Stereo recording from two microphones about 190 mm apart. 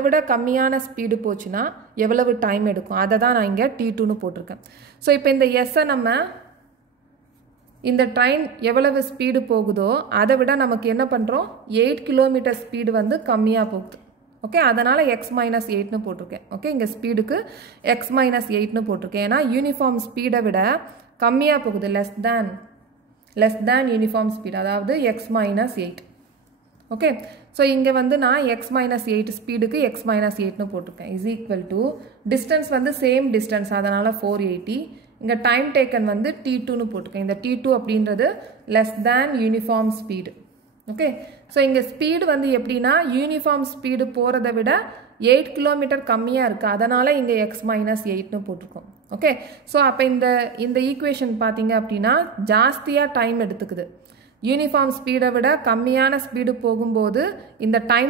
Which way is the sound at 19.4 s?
55° right (ahead or behind).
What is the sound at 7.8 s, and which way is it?
A woman's voice, 60° right (ahead or behind).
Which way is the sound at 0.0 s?
45° right (ahead or behind).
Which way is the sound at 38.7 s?
60° right (ahead or behind).